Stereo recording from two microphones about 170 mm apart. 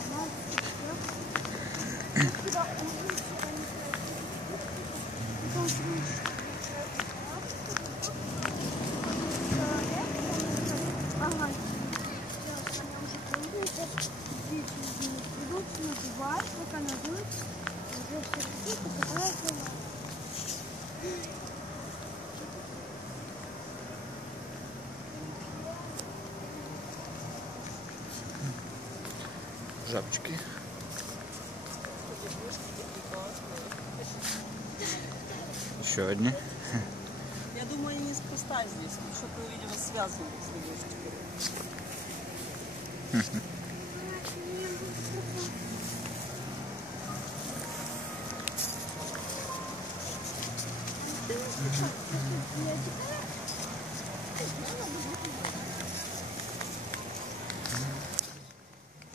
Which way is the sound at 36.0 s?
20° right (ahead or behind).